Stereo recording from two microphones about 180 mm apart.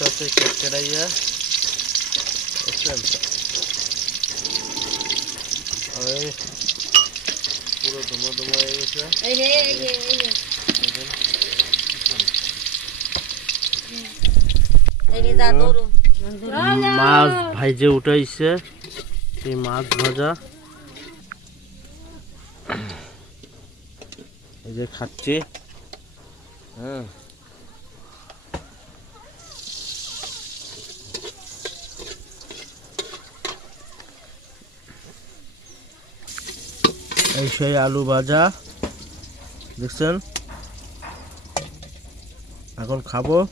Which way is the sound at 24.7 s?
20° left (ahead or behind).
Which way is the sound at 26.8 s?
10° left (ahead or behind).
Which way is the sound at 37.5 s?
20° right (ahead or behind).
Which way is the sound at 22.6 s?
5° left (ahead or behind).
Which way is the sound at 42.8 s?
20° right (ahead or behind).